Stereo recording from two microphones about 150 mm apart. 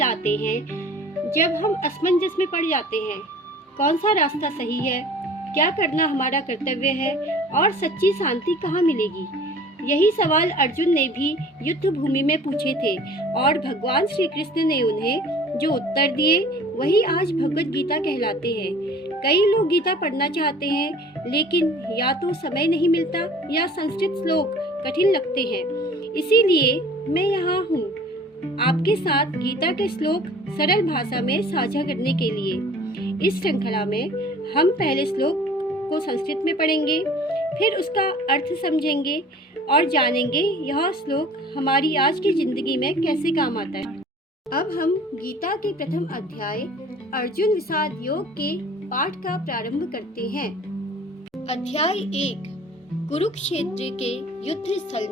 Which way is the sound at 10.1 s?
65° left (ahead or behind).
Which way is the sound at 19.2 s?
90° left.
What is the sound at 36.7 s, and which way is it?
Music, 90° left.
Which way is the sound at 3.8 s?
65° left (ahead or behind).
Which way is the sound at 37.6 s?
90° left.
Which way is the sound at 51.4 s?
45° left (ahead or behind).